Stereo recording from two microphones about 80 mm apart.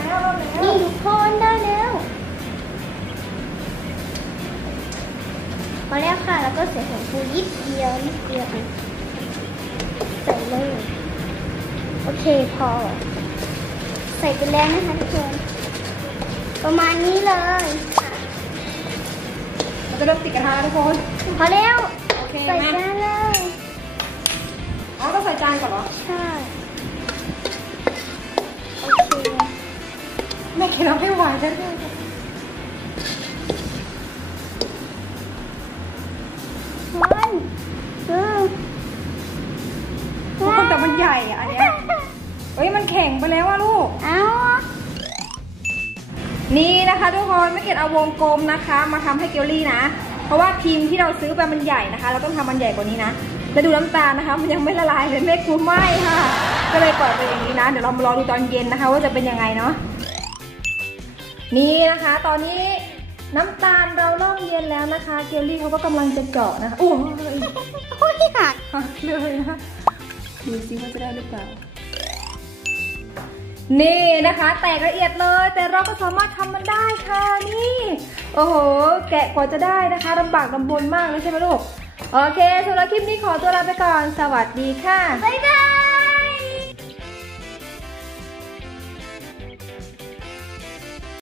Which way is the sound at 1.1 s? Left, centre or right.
Right.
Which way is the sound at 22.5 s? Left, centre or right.
Right.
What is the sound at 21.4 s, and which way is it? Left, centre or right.
A child's voice, centre.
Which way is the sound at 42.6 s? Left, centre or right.
Right.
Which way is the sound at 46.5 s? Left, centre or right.
Right.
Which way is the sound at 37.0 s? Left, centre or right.
Centre.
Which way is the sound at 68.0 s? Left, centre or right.
Right.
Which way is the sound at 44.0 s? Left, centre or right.
Right.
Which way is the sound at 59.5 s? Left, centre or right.
Right.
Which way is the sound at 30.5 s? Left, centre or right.
Right.